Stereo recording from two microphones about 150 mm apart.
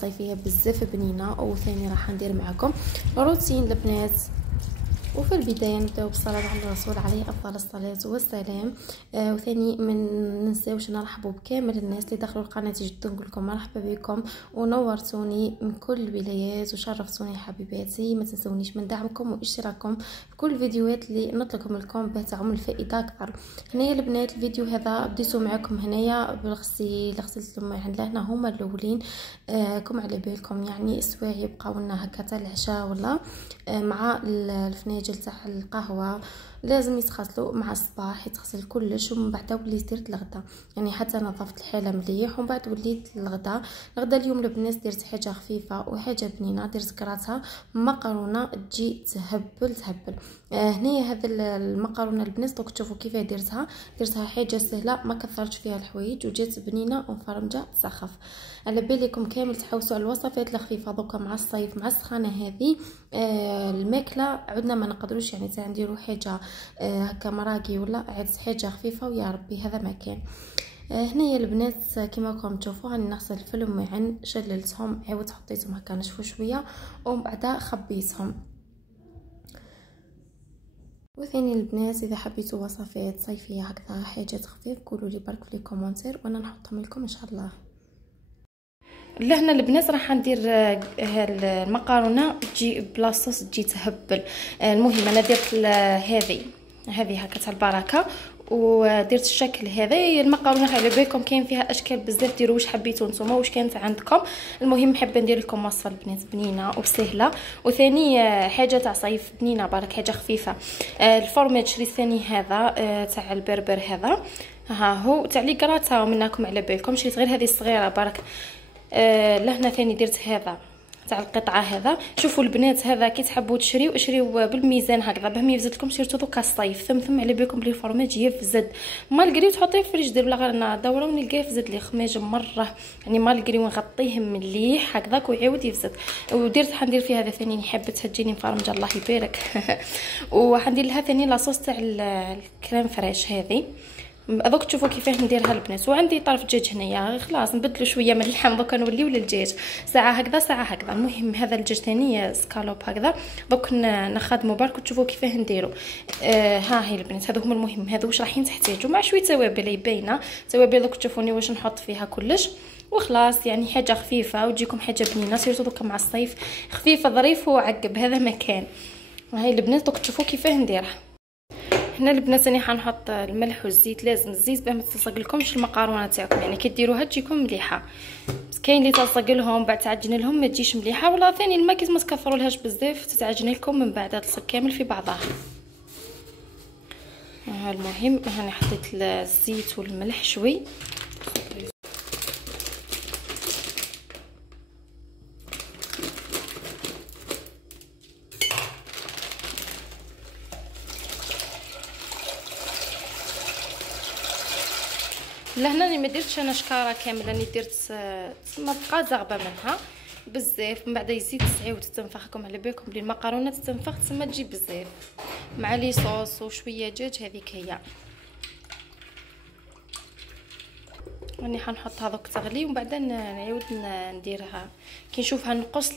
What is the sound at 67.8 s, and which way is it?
Speech, 25° right (ahead or behind).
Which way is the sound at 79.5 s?
25° right (ahead or behind).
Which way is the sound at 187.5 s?
10° left (ahead or behind).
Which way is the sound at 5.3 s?
25° right (ahead or behind).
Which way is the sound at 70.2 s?
15° right (ahead or behind).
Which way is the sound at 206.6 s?
5° right (ahead or behind).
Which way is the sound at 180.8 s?
10° left (ahead or behind).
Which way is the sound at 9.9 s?
15° right (ahead or behind).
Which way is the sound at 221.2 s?
5° left (ahead or behind).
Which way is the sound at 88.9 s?
15° left (ahead or behind).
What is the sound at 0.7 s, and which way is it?
Speech, 30° right (ahead or behind).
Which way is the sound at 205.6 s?
5° left (ahead or behind).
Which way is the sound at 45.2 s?
25° right (ahead or behind).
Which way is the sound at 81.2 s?
25° right (ahead or behind).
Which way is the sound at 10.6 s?
25° right (ahead or behind).